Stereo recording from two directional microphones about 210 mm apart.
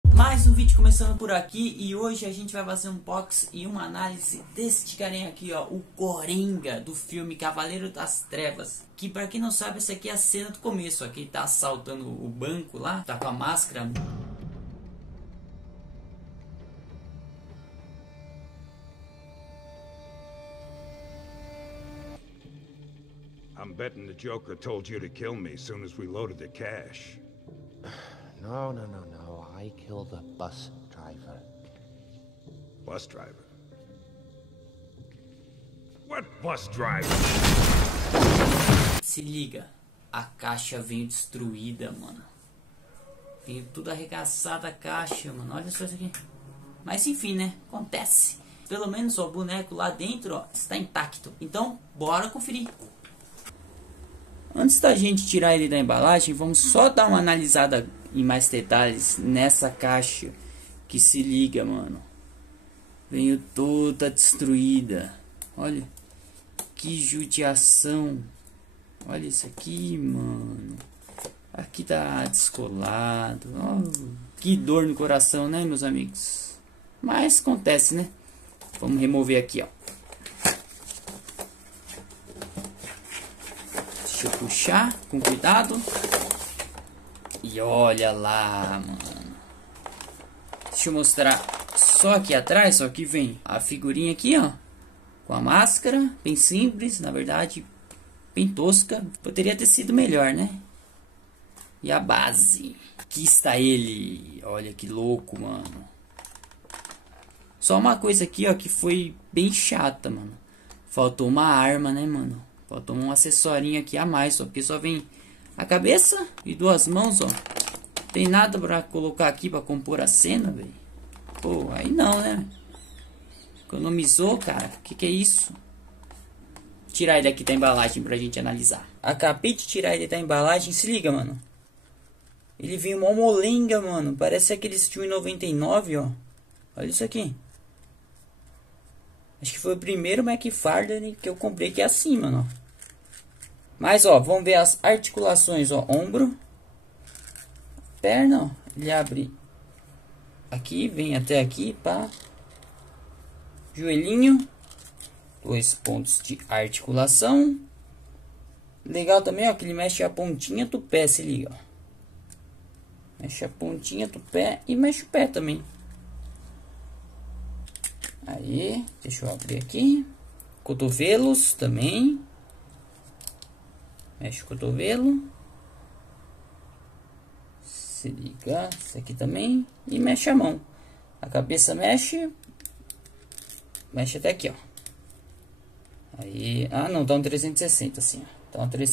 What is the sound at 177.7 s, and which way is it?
Speech, centre (ahead or behind).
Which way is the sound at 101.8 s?
40° right (ahead or behind).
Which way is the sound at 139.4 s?
Centre (ahead or behind).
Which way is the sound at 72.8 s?
40° right (ahead or behind).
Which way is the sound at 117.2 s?
30° right (ahead or behind).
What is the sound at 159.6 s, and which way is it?
Speech, 5° right (ahead or behind).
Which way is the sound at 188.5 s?
10° right (ahead or behind).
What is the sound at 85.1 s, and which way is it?
Speech, 45° right (ahead or behind).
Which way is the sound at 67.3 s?
40° right (ahead or behind).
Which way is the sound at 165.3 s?
Centre (ahead or behind).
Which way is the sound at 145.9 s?
5° right (ahead or behind).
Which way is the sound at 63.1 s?
40° right (ahead or behind).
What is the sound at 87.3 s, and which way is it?
Speech, 35° right (ahead or behind).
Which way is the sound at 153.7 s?
Centre (ahead or behind).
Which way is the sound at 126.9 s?
30° right (ahead or behind).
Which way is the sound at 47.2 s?
Centre (ahead or behind).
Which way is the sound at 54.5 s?
40° right (ahead or behind).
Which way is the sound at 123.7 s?
40° right (ahead or behind).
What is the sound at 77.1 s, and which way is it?
Speech, 35° right (ahead or behind).